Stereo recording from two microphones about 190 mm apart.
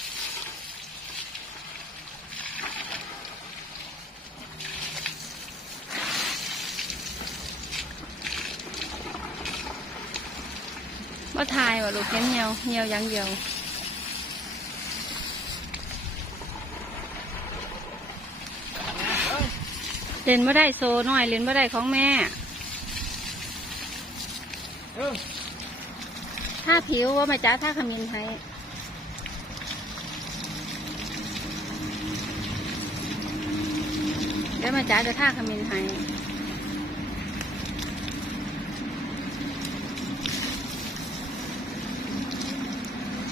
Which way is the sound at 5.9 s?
Centre (ahead or behind).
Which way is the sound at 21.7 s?
5° right (ahead or behind).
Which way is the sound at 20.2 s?
10° right (ahead or behind).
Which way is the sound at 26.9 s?
20° left (ahead or behind).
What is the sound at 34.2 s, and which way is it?
Speech, centre (ahead or behind).